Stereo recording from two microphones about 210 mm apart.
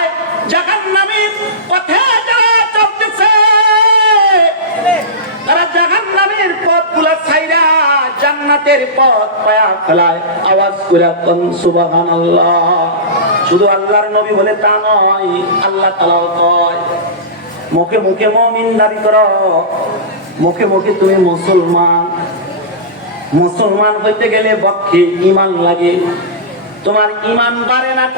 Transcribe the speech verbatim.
জাহান্নামীর পথে যারা চলতেছে তারা জাহান্নামীর পথগুলো ছাইরা জান্নাতের পথ পায়া ফেলায়। আওয়াজ করে কোন সুবহানাল্লাহ। শুধু আল্লাহর নবী বলে তা নয়, আল্লাহ তাআলাও কয় মুখে মুখে মুমিন দাবি করো, মুখে মুখে তুমি মুসলমান। মুসলমান হইতে গেলে বক্ষে ঈমান লাগে, তোমার ঈমান বাড়ে না।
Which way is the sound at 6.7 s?
50° right (ahead or behind).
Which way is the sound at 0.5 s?
50° right (ahead or behind).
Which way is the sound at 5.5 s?
50° right (ahead or behind).